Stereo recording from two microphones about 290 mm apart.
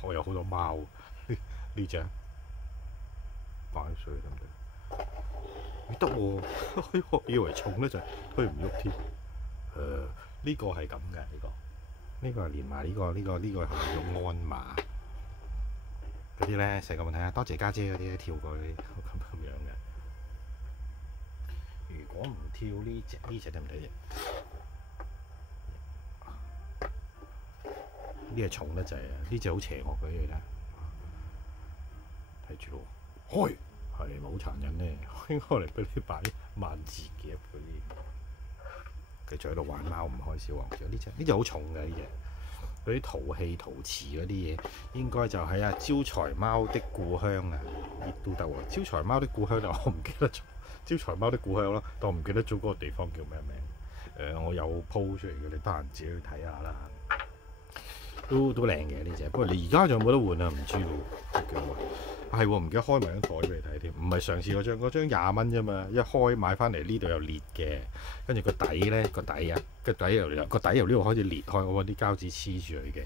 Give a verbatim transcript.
我有好多貓，呢隻擺水得唔得？咦得喎，我以為重咧就推唔喐添。誒呢個係咁嘅呢個，呢個係連埋呢個呢個呢個係叫鞍馬嗰啲咧，成個問題啊！多謝家姐嗰啲跳過去咁咁樣嘅。如果唔跳呢隻呢隻得唔得啫？呢隻重得滯啊！呢隻好邪惡嘅嘢咧，睇住咯，開係咪好殘忍咧？應該嚟俾你擺萬字夾嗰啲，繼續喺度玩貓唔開小黃條。呢隻呢隻好重嘅呢隻，嗰啲陶器陶瓷嗰啲嘢，應該就喺啊招財貓的故鄉啊，亦都得喎。招財貓的故鄉就我唔記得咗，招財貓的故鄉咯，但我唔記得咗嗰個地方叫咩名。誒、呃，我有 po 出嚟嘅，你得閒自己去睇下啦。都都靚嘅呢隻，不過你而家仲有冇得換啊？唔知喎，叫我係喎，唔記得開埋張台俾你睇添。唔係上次嗰張，嗰張廿蚊啫嘛，一開買翻嚟呢度又裂嘅，跟住個底咧個底啊，個底由個底由呢度開始裂開，我揾啲膠紙黐住佢嘅。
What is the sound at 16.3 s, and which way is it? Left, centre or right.
Speech, left.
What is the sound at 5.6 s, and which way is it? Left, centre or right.
Speech, left.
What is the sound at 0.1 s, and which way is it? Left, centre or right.
Speech, left.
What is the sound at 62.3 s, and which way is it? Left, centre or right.
Speech, left.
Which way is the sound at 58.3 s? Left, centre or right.
Centre.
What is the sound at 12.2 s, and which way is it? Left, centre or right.
Speech, centre.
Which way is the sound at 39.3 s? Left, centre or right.
Left.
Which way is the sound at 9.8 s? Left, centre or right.
Centre.